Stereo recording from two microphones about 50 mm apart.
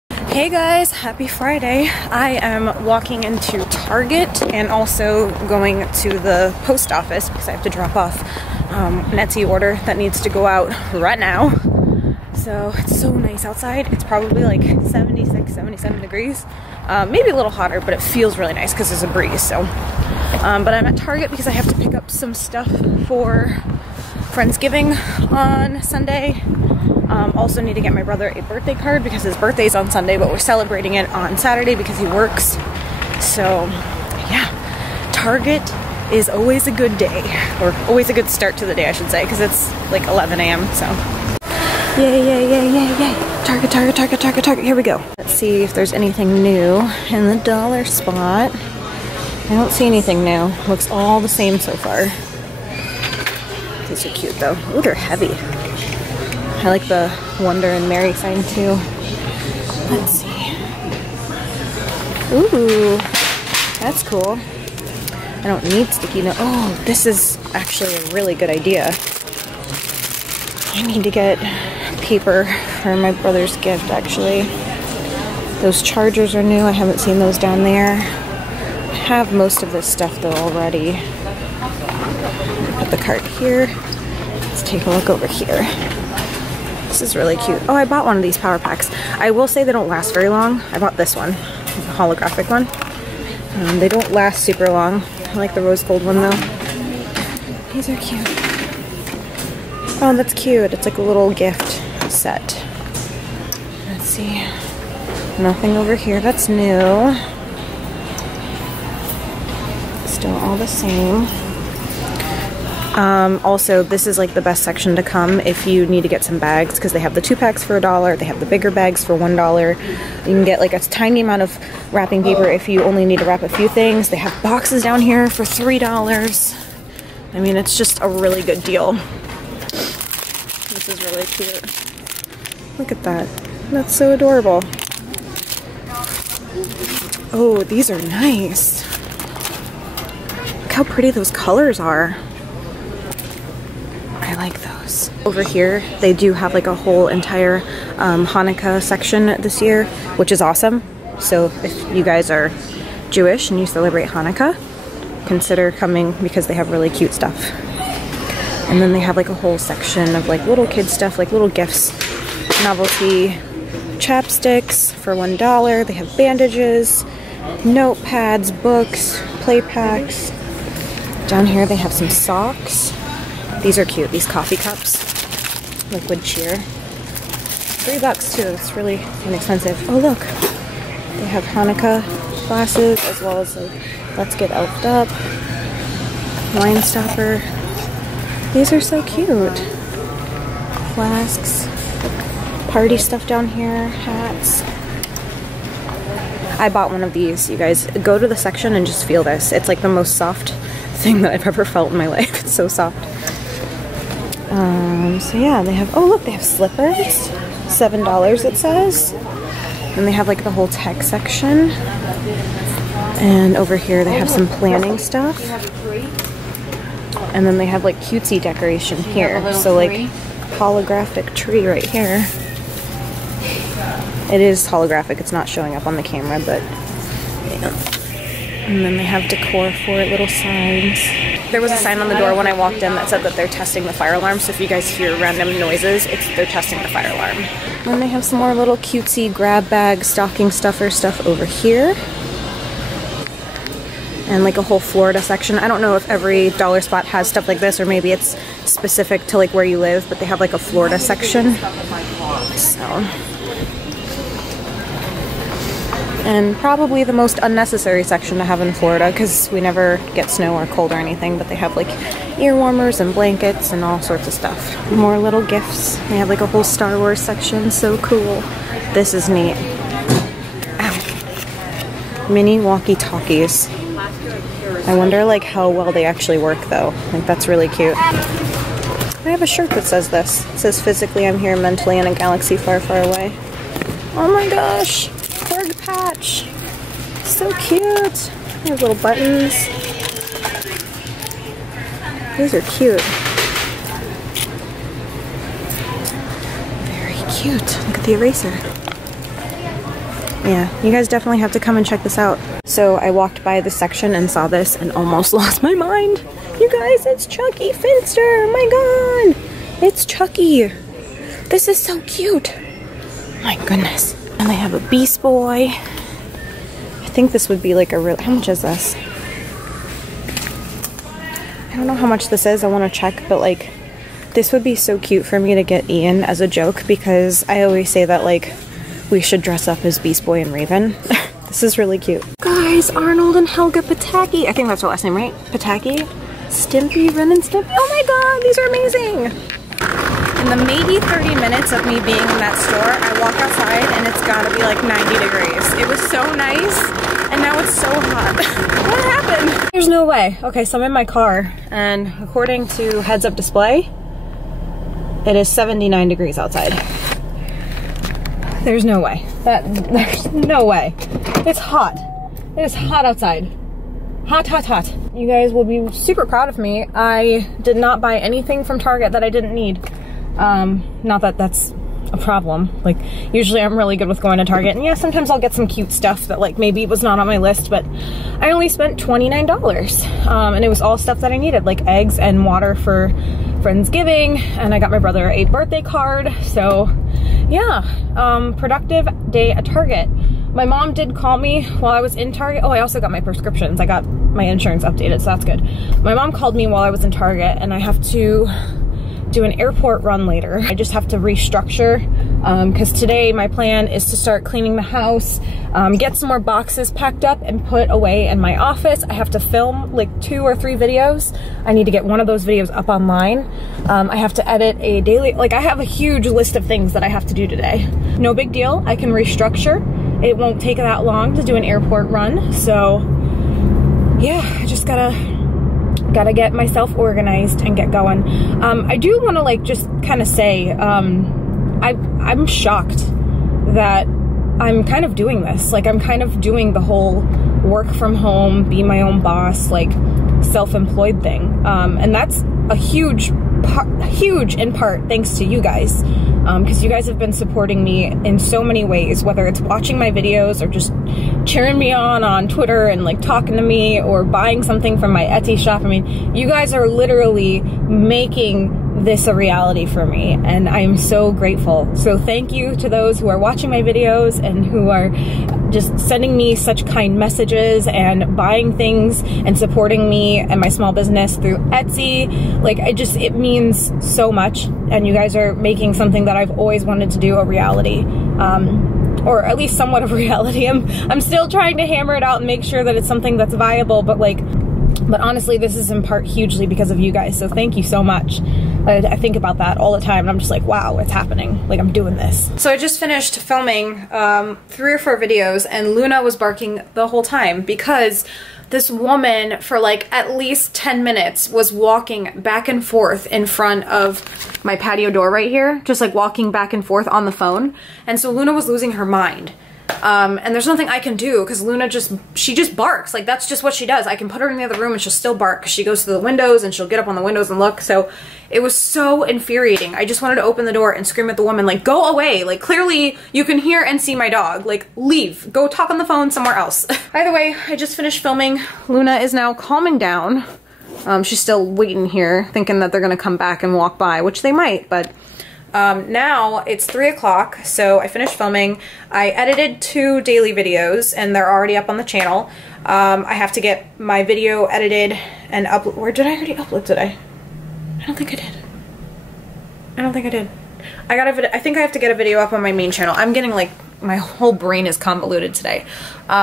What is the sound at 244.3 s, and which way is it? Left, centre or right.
Speech, centre.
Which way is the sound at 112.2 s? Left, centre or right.
Centre.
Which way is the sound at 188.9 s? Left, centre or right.
Centre.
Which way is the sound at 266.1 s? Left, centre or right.
Centre.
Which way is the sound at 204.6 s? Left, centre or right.
Centre.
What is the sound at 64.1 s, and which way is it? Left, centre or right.
Speech, centre.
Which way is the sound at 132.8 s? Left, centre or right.
Centre.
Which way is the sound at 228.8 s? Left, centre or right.
Centre.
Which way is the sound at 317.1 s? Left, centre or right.
Centre.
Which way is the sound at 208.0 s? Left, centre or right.
Centre.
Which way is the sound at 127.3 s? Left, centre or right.
Centre.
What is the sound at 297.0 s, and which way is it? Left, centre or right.
Whispering, centre.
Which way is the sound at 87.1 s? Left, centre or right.
Centre.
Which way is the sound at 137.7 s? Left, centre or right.
Centre.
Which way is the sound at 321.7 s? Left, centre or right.
Centre.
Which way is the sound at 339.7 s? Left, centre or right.
Right.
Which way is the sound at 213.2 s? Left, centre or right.
Centre.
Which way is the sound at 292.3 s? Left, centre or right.
Centre.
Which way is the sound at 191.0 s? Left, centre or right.
Right.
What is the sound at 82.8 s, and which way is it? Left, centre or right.
Speech, centre.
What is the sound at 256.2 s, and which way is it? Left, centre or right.
Speech, centre.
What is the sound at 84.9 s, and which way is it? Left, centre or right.
Speech, centre.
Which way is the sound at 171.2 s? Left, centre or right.
Centre.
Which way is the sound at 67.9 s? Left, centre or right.
Centre.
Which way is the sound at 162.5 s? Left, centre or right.
Centre.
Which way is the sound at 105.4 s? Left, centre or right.
Centre.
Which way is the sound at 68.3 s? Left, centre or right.
Centre.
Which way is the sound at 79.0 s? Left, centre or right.
Centre.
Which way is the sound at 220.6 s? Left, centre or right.
Centre.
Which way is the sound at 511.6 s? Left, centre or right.
Centre.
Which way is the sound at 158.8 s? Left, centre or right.
Centre.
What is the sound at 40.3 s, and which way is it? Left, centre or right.
Speech, centre.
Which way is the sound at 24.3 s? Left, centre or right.
Centre.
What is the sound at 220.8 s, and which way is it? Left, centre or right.
A woman's voice, centre.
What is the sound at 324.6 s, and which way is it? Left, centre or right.
A woman's voice, centre.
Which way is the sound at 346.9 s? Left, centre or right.
Right.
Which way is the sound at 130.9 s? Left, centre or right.
Right.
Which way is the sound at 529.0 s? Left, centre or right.
Centre.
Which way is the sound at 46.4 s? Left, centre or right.
Centre.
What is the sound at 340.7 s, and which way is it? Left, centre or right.
A woman's voice, centre.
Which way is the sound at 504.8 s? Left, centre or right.
Centre.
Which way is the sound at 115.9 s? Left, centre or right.
Centre.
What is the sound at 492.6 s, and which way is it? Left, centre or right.
A woman's voice, centre.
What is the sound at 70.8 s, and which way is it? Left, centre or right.
Speech, centre.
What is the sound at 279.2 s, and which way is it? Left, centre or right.
Speech, centre.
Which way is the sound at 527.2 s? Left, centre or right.
Centre.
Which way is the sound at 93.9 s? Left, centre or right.
Centre.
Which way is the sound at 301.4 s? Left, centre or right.
Centre.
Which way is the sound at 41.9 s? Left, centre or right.
Centre.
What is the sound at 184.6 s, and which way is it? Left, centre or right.
Speech, centre.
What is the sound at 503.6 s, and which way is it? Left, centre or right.
A woman's voice, centre.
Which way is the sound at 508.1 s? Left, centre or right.
Centre.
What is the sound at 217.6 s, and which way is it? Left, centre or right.
Speech, centre.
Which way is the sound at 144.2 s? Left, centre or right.
Centre.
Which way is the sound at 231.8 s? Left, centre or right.
Centre.